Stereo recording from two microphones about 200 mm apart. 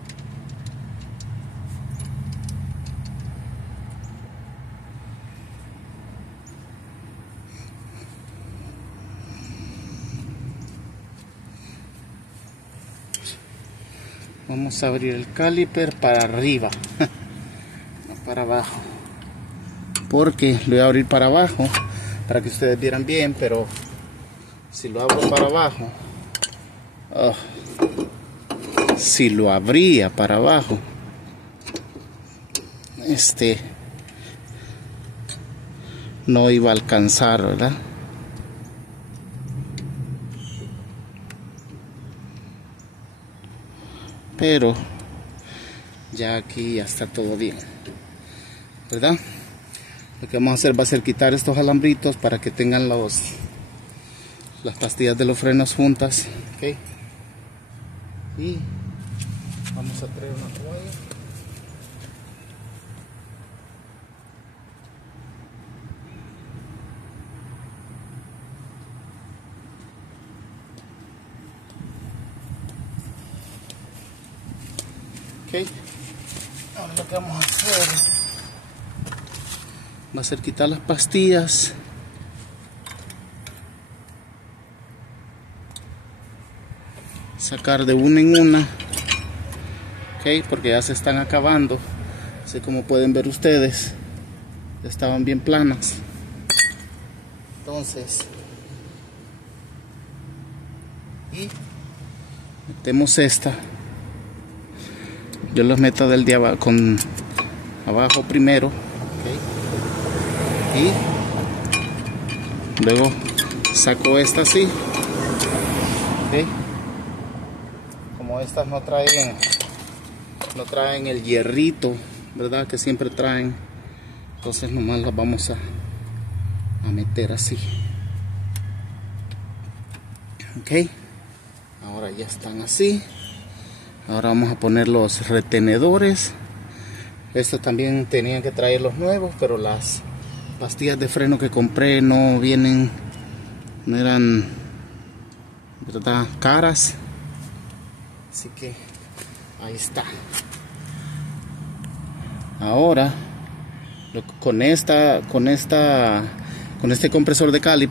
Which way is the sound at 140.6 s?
55° left (ahead or behind).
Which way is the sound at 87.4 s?
60° left (ahead or behind).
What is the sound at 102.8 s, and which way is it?
Speech, 60° left (ahead or behind).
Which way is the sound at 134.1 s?
60° left (ahead or behind).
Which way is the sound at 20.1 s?
60° left (ahead or behind).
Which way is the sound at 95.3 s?
70° left (ahead or behind).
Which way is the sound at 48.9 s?
60° left (ahead or behind).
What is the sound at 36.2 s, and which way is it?
Speech, 70° left (ahead or behind).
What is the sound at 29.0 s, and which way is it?
Speech, 50° left (ahead or behind).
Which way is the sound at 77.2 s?
15° left (ahead or behind).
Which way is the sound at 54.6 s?
60° left (ahead or behind).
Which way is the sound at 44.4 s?
70° left (ahead or behind).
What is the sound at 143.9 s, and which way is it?
Speech, 60° left (ahead or behind).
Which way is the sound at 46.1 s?
55° left (ahead or behind).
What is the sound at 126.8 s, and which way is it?
Speech, 55° left (ahead or behind).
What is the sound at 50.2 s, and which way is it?
Speech, 45° left (ahead or behind).